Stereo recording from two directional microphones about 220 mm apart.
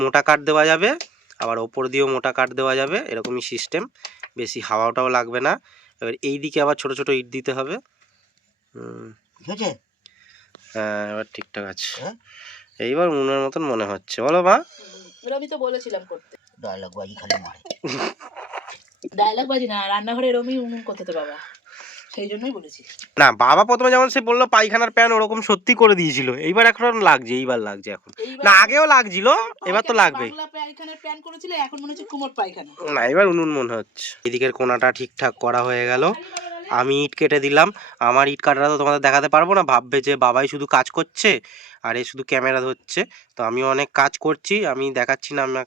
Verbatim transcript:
মোটা কাট দেওয়া যাবে, আবার ওপর দিয়েও মোটা কাট দেওয়া যাবে, এরকমই সিস্টেম, বেশি হাওয়াটাও লাগবে না। এবার এই দিকে আবার ছোট ছোট ইট দিতে হবে। হ্যাঁ এবার ঠিকঠাক আছে, এইবার মনের মতন মনে হচ্ছে। বলো মা, আমি তো বলেছিলাম করতে, ডায়লগ বাজি খালি মারে। ডায়লগ বাজি না, রান্নাঘরে এরকমই উনুন করতে তো বাবা, সেই জন্যই বলেছি। না বাবা প্রথমে যেমন সে বললো পায়খানার প্যান ওরকম সত্যি করে দিয়েছিল, এইবার এখন লাগছে, এইবার লাগছে এখন, না আগেও লাগছিল, এবার তো লাগবেই। পায়খানার প্যান করেছিল, এখন মনে হচ্ছে কুমোর পায়খানা। না এবার উনুন মনে হচ্ছে। এদিকের কোনাটা ঠিকঠাক করা হয়ে গেল, আমি ইট কেটে দিলাম। আমার ইট কাটাটা তো তোমাদের দেখাতে পারবো না, ভাববে যে বাবাই শুধু কাজ করছে আর এ শুধু ক্যামেরা ধরছে, তো আমিও অনেক কাজ করছি, আমি দেখাচ্ছি না আমার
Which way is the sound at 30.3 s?
35° left (ahead or behind).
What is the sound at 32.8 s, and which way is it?
Speech, 5° left (ahead or behind).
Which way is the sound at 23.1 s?
5° left (ahead or behind).